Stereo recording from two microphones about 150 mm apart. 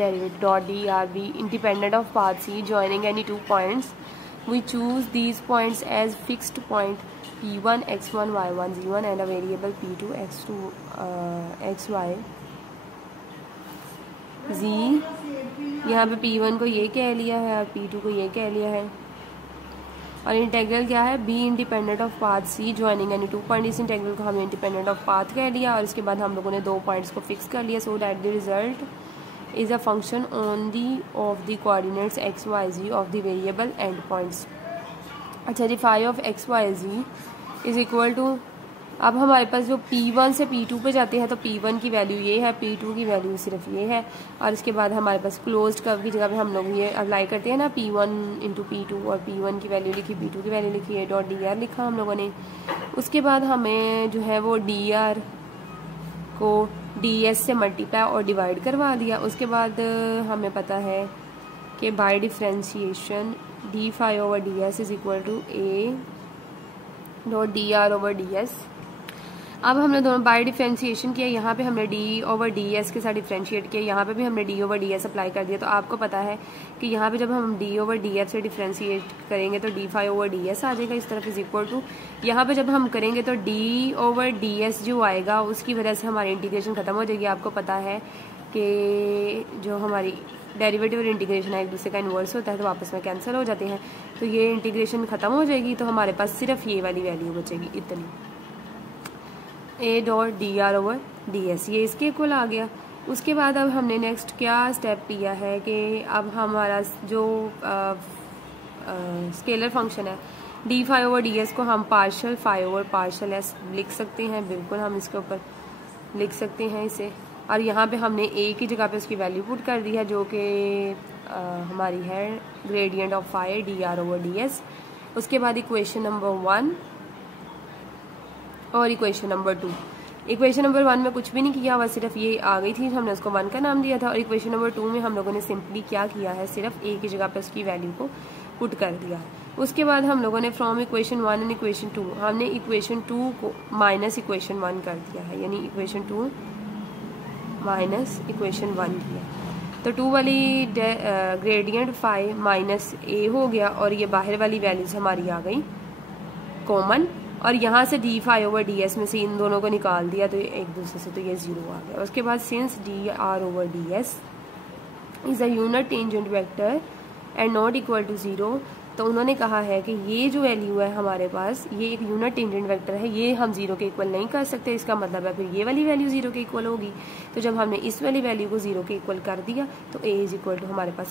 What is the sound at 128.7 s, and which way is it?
A woman's voice, 20° right (ahead or behind).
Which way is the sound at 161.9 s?
15° right (ahead or behind).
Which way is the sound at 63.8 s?
25° right (ahead or behind).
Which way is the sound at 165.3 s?
20° right (ahead or behind).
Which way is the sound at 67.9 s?
10° right (ahead or behind).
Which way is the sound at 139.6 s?
20° right (ahead or behind).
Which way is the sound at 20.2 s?
25° right (ahead or behind).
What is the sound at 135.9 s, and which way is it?
Speech, 15° right (ahead or behind).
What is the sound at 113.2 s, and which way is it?
A woman's voice, 15° right (ahead or behind).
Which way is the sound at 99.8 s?
10° right (ahead or behind).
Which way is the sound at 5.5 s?
20° right (ahead or behind).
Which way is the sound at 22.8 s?
30° right (ahead or behind).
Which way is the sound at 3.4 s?
20° right (ahead or behind).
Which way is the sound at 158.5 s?
15° right (ahead or behind).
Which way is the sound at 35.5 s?
30° right (ahead or behind).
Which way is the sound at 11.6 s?
25° right (ahead or behind).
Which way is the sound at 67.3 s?
25° right (ahead or behind).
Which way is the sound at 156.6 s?
15° right (ahead or behind).